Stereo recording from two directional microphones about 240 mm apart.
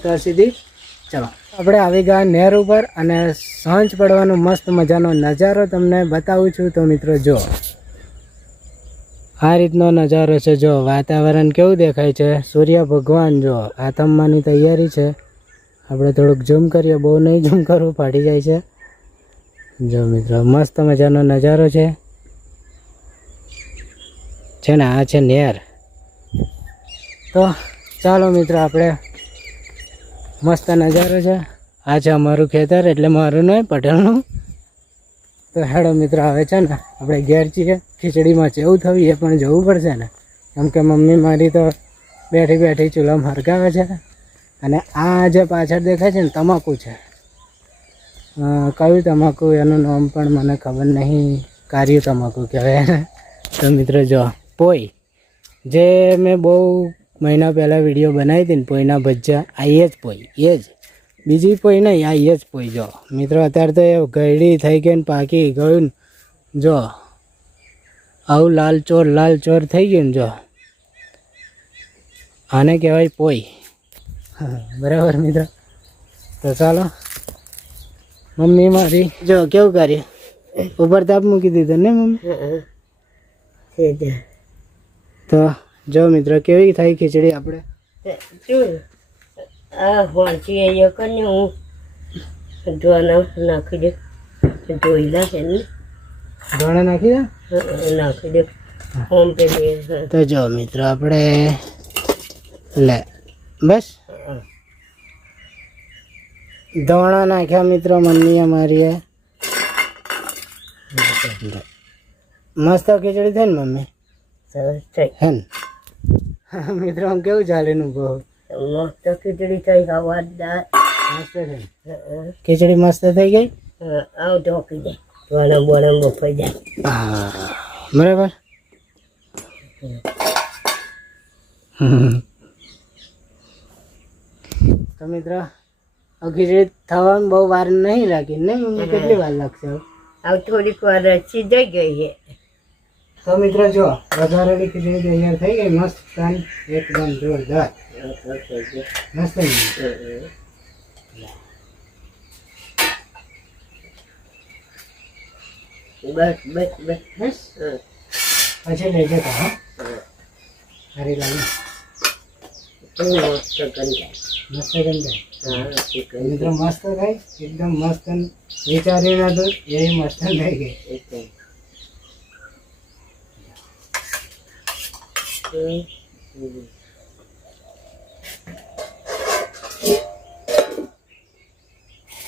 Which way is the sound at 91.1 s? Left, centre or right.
Left.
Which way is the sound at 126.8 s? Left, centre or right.
Centre.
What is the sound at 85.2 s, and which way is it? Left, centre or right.
Speech, centre.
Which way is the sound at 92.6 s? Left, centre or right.
Left.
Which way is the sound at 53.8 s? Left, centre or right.
Centre.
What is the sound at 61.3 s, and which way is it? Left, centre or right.
Speech, centre.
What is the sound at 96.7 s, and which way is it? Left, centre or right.
Speech, centre.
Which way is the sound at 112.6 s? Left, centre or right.
Centre.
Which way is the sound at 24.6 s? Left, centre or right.
Centre.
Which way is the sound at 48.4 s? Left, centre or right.
Centre.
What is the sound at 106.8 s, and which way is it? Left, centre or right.
Speech, centre.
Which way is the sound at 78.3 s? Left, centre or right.
Centre.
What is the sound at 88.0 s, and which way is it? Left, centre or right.
Speech, left.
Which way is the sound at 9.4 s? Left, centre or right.
Centre.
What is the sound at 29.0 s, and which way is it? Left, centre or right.
Insect, right.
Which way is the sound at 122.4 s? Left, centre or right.
Centre.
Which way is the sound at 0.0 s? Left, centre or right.
Centre.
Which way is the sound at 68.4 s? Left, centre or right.
Centre.